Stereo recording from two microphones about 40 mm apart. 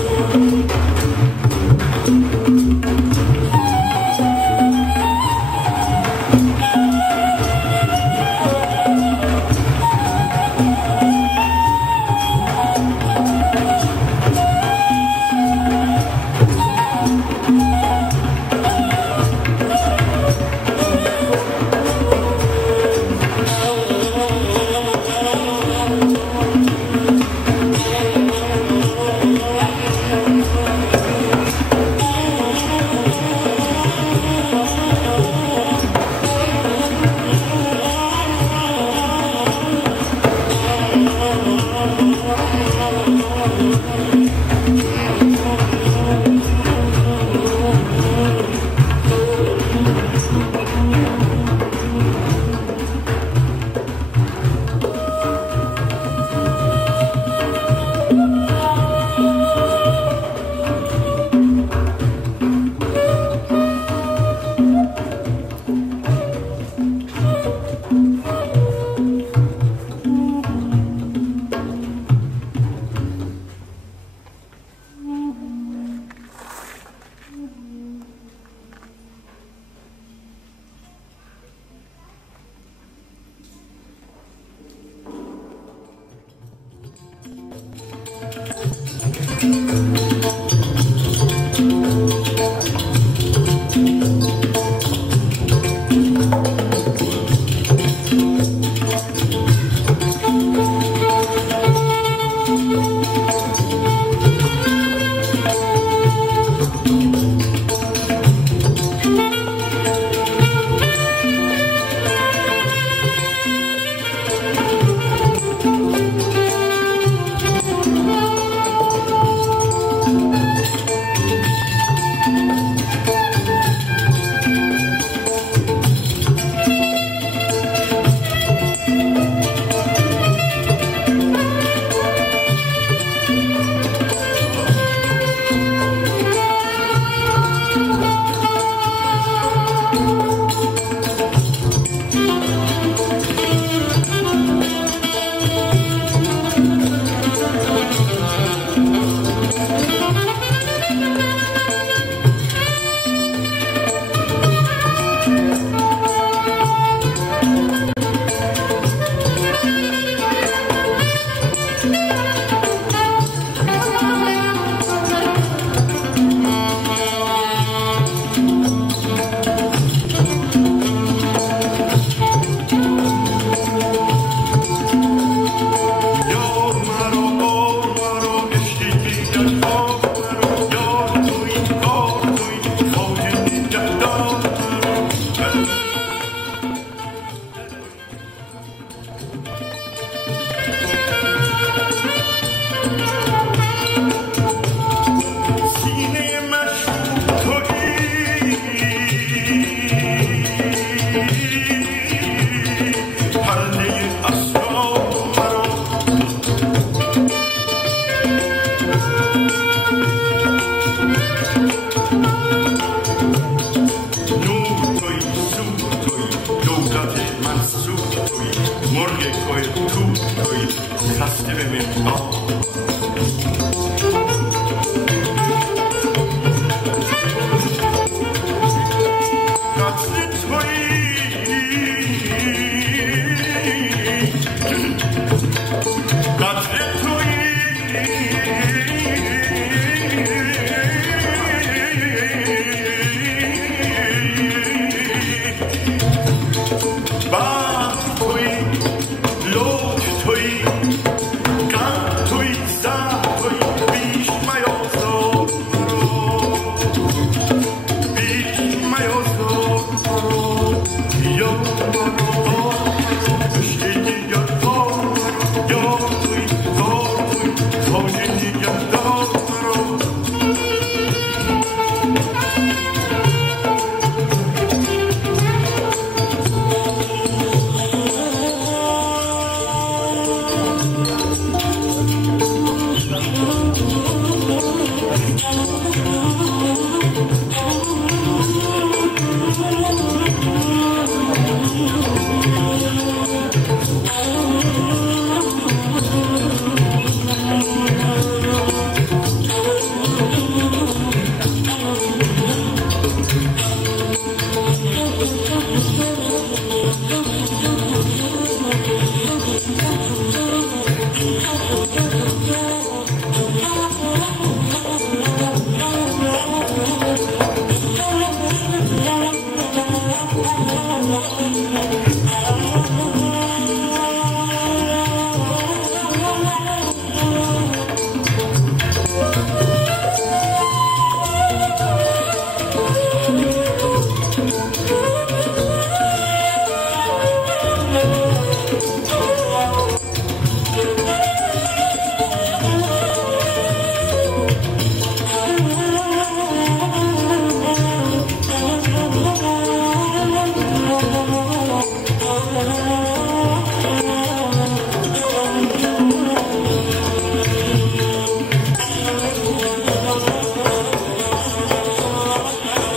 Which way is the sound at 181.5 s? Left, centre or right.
Left.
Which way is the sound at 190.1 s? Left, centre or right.
Left.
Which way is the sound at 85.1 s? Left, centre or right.
Left.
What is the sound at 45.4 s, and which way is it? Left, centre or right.
Music, left.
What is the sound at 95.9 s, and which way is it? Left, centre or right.
Music, left.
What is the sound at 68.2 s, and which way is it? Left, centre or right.
Music, left.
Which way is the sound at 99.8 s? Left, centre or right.
Left.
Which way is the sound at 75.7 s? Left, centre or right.
Centre.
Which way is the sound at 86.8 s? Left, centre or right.
Left.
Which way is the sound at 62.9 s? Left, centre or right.
Left.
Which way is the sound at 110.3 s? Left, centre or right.
Left.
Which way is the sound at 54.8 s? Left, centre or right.
Left.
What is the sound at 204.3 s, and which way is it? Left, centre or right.
Music, left.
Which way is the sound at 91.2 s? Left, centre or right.
Left.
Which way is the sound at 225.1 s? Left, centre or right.
Left.